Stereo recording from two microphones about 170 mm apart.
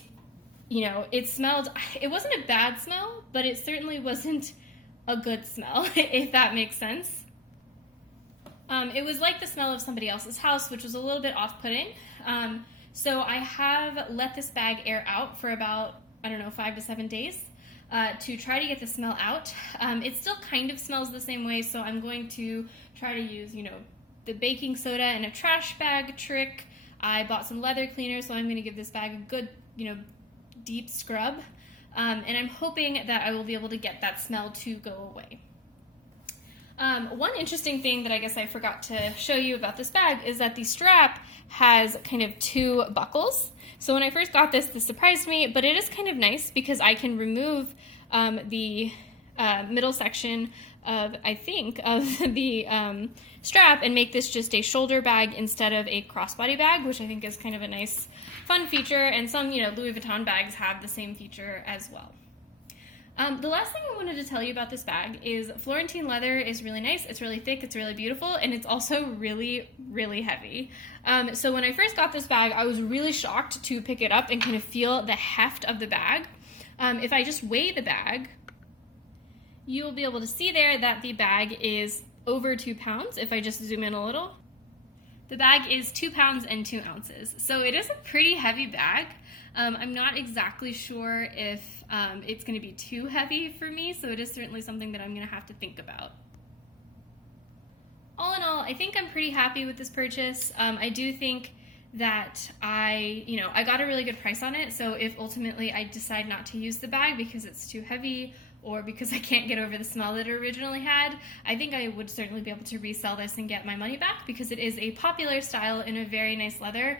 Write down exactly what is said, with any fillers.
you know, it smelled, it wasn't a bad smell, but it certainly wasn't a good smell, if that makes sense. Um, it was like the smell of somebody else's house, which was a little bit off-putting. Um, so I have let this bag air out for about, I don't know, five to seven days uh, to try to get the smell out. Um, it still kind of smells the same way, so I'm going to try to use, you know, the baking soda and a trash bag trick. I bought some leather cleaner, so I'm going to give this bag a good, you know, deep scrub. Um, and I'm hoping that I will be able to get that smell to go away. Um, one interesting thing that I guess I forgot to show you about this bag is that the strap has kind of two buckles. So when I first got this, this surprised me, but it is kind of nice because I can remove um, the uh, middle section of, I think, of the um, strap and make this just a shoulder bag instead of a crossbody bag, which I think is kind of a nice, fun feature. And some, you know, Louis Vuitton bags have the same feature as well. Um, the last thing I wanted to tell you about this bag is Florentine leather is really nice, it's really thick, it's really beautiful, and it's also really, really heavy. Um, so when I first got this bag, I was really shocked to pick it up and kind of feel the heft of the bag. Um, if I just weigh the bag, you'll be able to see there that the bag is over two pounds if I just zoom in a little. The bag is two pounds and two ounces, so it is a pretty heavy bag. Um, I'm not exactly sure if um, it's going to be too heavy for me, so it is certainly something that I'm going to have to think about. All in all, I think I'm pretty happy with this purchase. Um, I do think that I, you know, I got a really good price on it, so if ultimately I decide not to use the bag because it's too heavy or because I can't get over the smell that it originally had, I think I would certainly be able to resell this and get my money back because it is a popular style in a very nice leather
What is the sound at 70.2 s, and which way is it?
A woman's voice, 55° left (ahead or behind).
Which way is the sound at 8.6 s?
40° left (ahead or behind).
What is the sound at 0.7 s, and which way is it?
A woman's voice, 45° left (ahead or behind).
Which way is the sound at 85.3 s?
50° left (ahead or behind).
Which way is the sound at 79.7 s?
30° left (ahead or behind).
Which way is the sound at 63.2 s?
50° left (ahead or behind).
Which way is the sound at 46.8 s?
40° left (ahead or behind).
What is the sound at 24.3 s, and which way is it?
A woman's voice, 50° left (ahead or behind).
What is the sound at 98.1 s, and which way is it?
A woman's voice, 45° left (ahead or behind).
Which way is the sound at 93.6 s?
55° left (ahead or behind).